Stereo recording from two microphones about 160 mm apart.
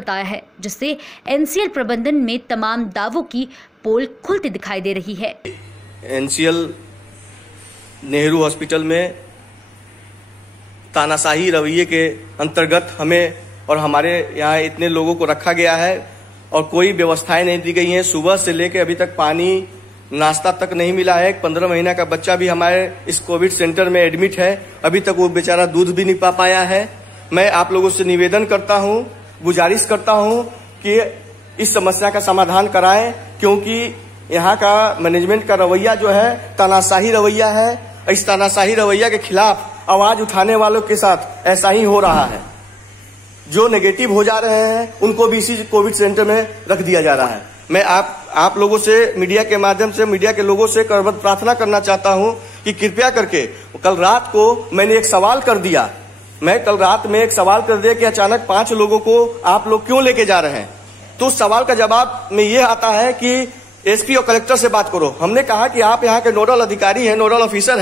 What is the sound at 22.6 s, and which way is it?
A man's voice, 10° right (ahead or behind).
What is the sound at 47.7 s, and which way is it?
A man's voice, 5° right (ahead or behind).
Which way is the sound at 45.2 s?
20° right (ahead or behind).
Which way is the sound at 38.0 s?
10° right (ahead or behind).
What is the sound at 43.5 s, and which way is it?
A man's voice, 15° right (ahead or behind).